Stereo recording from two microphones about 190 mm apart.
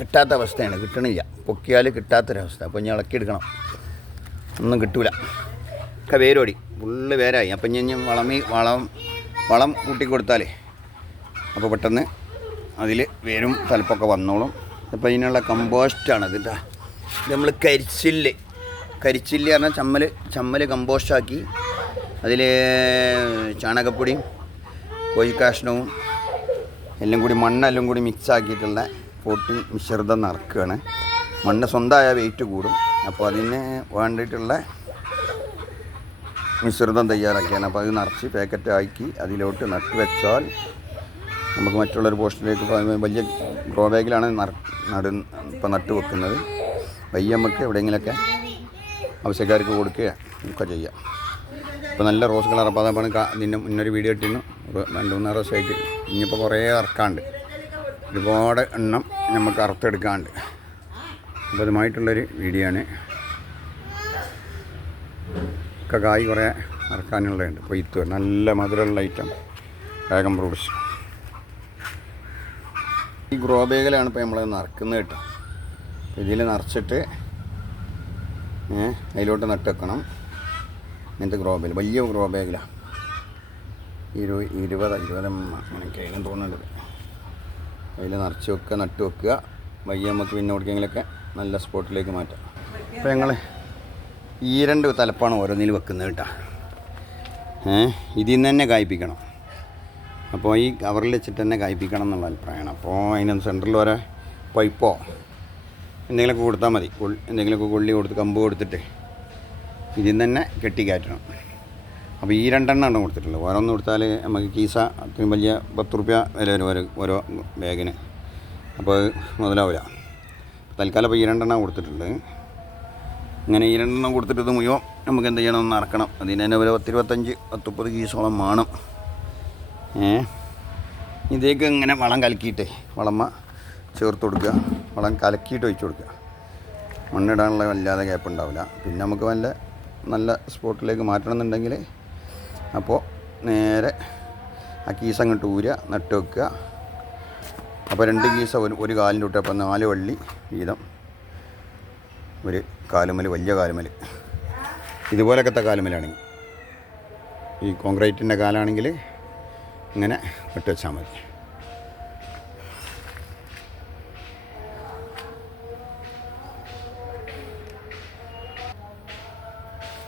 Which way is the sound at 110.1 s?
5° right (ahead or behind).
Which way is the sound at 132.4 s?
Centre (ahead or behind).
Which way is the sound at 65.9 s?
15° right (ahead or behind).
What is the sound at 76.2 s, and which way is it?
Speech, 25° right (ahead or behind).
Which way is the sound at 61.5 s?
10° right (ahead or behind).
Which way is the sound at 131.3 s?
Centre (ahead or behind).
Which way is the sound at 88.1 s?
25° right (ahead or behind).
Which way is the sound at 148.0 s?
Centre (ahead or behind).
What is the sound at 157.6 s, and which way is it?
Speech, centre (ahead or behind).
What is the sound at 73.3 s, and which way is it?
Speech, 20° right (ahead or behind).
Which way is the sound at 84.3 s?
30° right (ahead or behind).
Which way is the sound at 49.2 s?
5° right (ahead or behind).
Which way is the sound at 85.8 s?
30° right (ahead or behind).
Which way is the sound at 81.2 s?
25° right (ahead or behind).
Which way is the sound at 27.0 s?
Centre (ahead or behind).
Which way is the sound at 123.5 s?
10° right (ahead or behind).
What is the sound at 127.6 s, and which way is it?
Speech, centre (ahead or behind).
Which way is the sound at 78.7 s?
25° right (ahead or behind).